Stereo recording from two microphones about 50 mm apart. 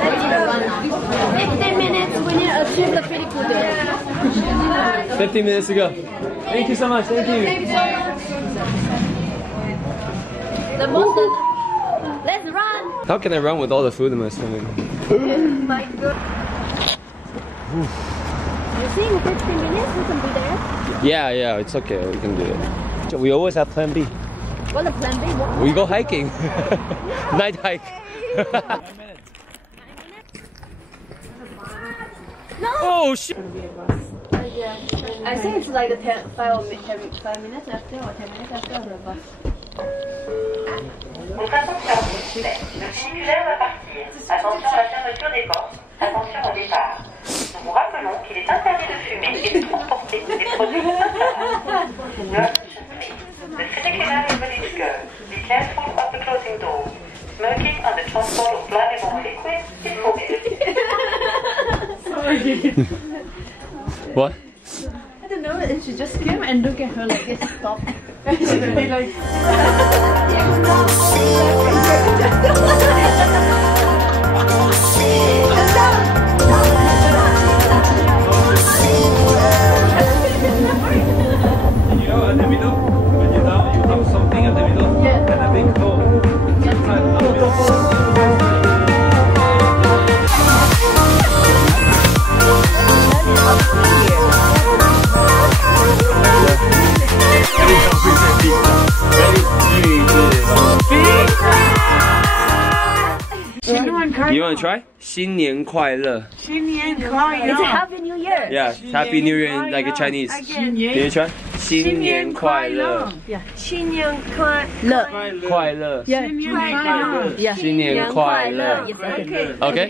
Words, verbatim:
fifteen minutes, we need to achieve the pretty good day. fifteen minutes to go. Thank you so much. Thank you. Thank you so much. The most. Let's run. How can I run with all the food in my stomach? My God. You think fifteen minutes we can be there? Yeah, yeah, it's okay. We can do it. We always have plan B. What a plan B? What? We go hiking. Night hike. No. Oh shit. Yeah. I think it's like the ten, five, ten, five minutes after or ten minutes after the bus. Attention, s'il vous plaît. Le funiculaire va partir. Attention à la fermeture des portes. Attention au départ. Nous vous rappelons qu'il est interdit de fumer et de transporter des produits inflammables. The funicular is ready to go. Be careful of the closing door. Smoking and the transport of flammable liquids is forbidden. What? I don't know, and she just came and look at her like this, stop. She's really like... You know, at the middle, when you're down, you have something at the middle, yeah. And a big hole. Sometimes not You want to try? 新年快乐. 新年快乐. It's a Happy New Year. Yeah, Happy New Year in like a Chinese. Can you try? 新年快乐. Yeah. 新年快乐. 快乐. Yeah. 新年快乐. 新年快乐. Okay. Okay.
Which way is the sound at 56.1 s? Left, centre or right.
Left.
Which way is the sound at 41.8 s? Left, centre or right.
Centre.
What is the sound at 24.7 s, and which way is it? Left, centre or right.
A woman's voice, right.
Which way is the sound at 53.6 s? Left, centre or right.
Left.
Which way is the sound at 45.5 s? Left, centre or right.
Left.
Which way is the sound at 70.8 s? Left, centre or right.
Centre.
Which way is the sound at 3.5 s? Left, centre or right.
Left.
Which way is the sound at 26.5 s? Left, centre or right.
Right.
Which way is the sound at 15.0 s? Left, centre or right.
Left.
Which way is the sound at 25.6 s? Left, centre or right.
Left.